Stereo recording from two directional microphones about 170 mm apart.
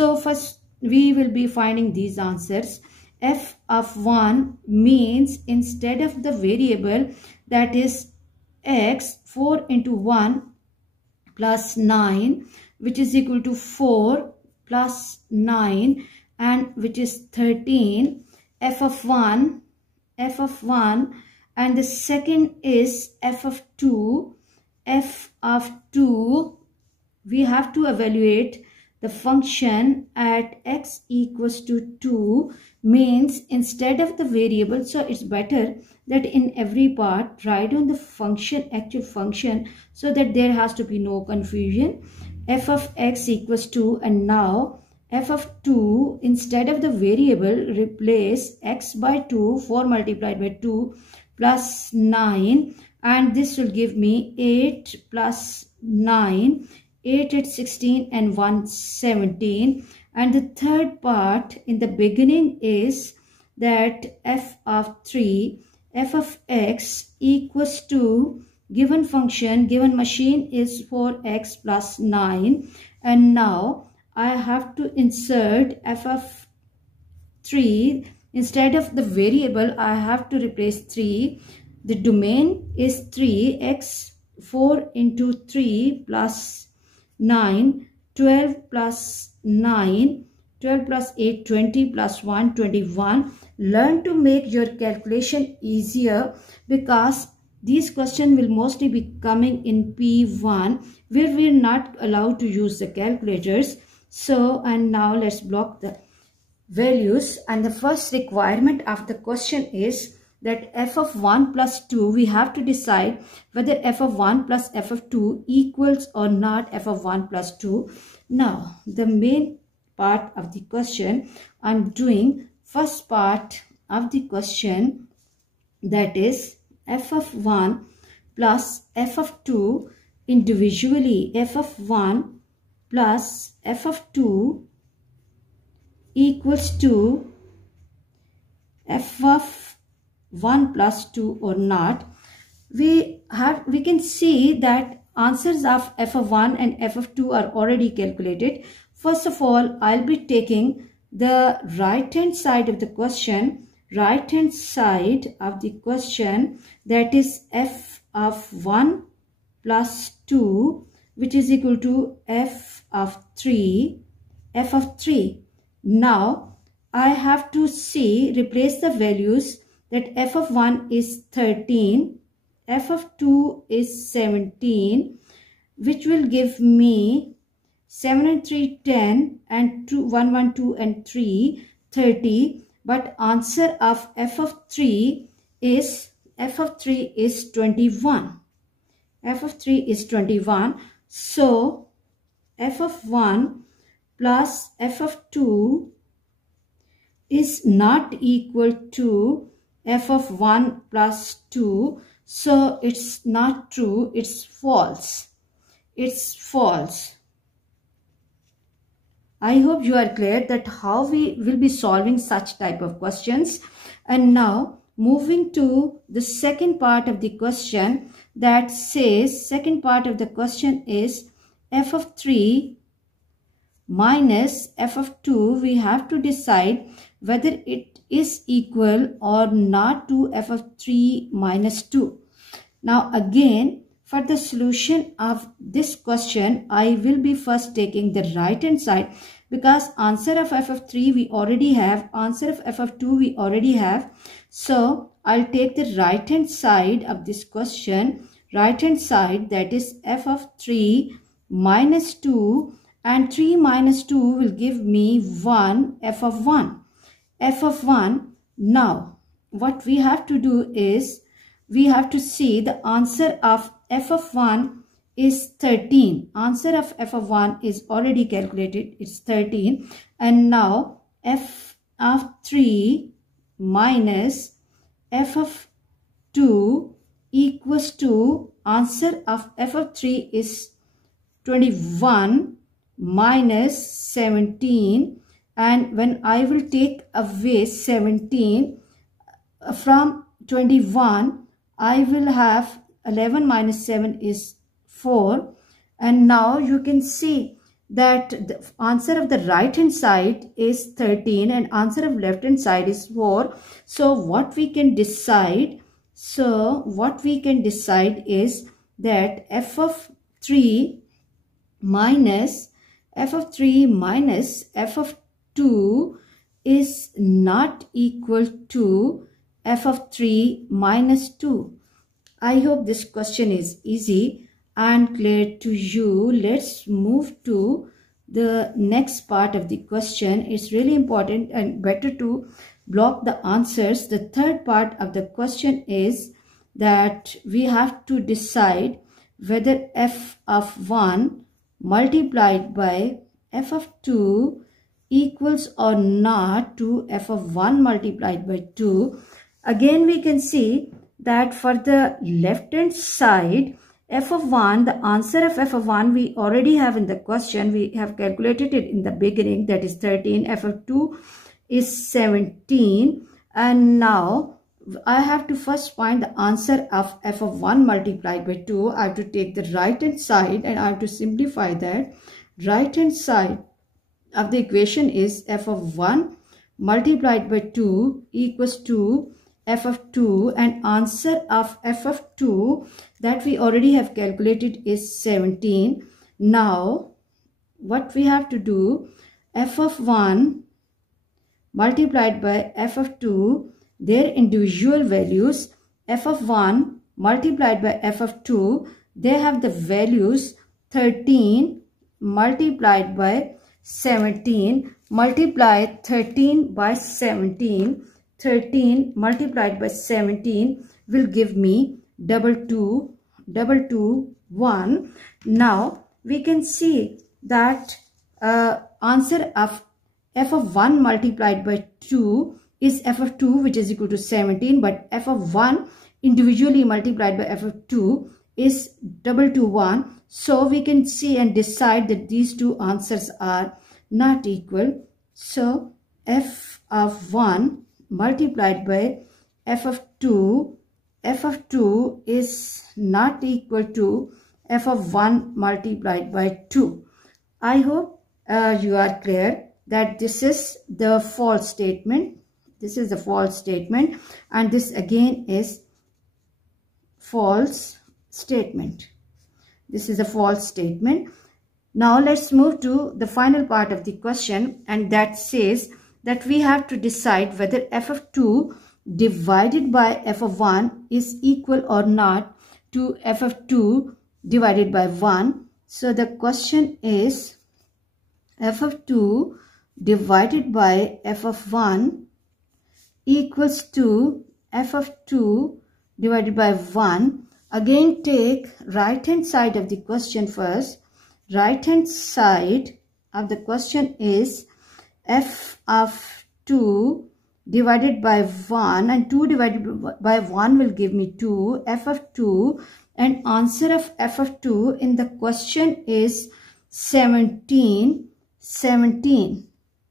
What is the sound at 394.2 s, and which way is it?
Speech, 30° left (ahead or behind).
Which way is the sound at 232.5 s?
30° left (ahead or behind).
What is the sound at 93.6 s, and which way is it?
A woman's voice, 20° left (ahead or behind).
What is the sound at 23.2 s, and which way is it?
Speech, 40° left (ahead or behind).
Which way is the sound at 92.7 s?
35° left (ahead or behind).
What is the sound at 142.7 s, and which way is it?
A woman's voice, 20° left (ahead or behind).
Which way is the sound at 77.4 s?
40° left (ahead or behind).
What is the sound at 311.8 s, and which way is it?
A woman's voice, 30° left (ahead or behind).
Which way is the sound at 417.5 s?
20° left (ahead or behind).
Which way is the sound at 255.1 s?
35° left (ahead or behind).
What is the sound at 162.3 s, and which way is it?
A woman's voice, 35° left (ahead or behind).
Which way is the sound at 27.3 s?
40° left (ahead or behind).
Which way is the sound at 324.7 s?
35° left (ahead or behind).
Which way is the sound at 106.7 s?
20° left (ahead or behind).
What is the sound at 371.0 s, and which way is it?
Speech, 25° left (ahead or behind).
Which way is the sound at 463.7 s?
15° left (ahead or behind).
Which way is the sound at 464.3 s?
5° left (ahead or behind).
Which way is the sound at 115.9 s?
30° left (ahead or behind).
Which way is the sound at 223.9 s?
30° left (ahead or behind).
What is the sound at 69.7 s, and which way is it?
A woman's voice, 40° left (ahead or behind).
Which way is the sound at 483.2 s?
20° left (ahead or behind).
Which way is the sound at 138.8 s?
35° left (ahead or behind).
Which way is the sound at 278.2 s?
30° left (ahead or behind).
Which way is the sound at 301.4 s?
20° left (ahead or behind).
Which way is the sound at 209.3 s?
35° left (ahead or behind).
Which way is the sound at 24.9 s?
40° left (ahead or behind).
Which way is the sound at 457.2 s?
20° left (ahead or behind).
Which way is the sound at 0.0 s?
35° left (ahead or behind).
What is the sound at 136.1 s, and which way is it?
Speech, 35° left (ahead or behind).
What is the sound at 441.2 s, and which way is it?
Speech, 20° left (ahead or behind).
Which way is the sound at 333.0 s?
35° left (ahead or behind).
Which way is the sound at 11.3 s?
40° left (ahead or behind).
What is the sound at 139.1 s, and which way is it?
A woman's voice, 35° left (ahead or behind).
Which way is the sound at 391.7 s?
25° left (ahead or behind).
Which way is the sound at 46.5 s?
35° left (ahead or behind).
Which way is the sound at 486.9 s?
20° left (ahead or behind).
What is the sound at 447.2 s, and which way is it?
A woman's voice, 10° left (ahead or behind).